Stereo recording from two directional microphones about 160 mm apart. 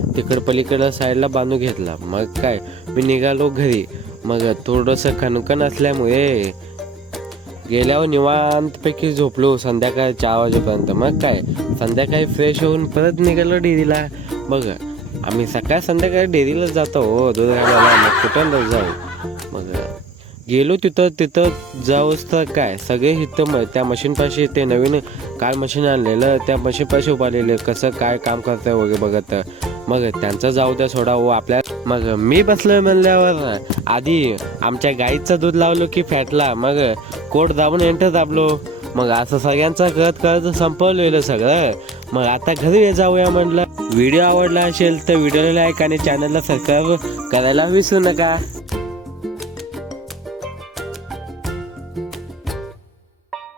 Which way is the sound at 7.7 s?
35° right (ahead or behind).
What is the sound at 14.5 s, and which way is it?
Speech, 40° right (ahead or behind).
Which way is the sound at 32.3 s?
65° right (ahead or behind).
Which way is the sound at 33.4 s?
35° right (ahead or behind).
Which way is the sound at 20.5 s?
40° right (ahead or behind).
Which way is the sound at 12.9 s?
90° right.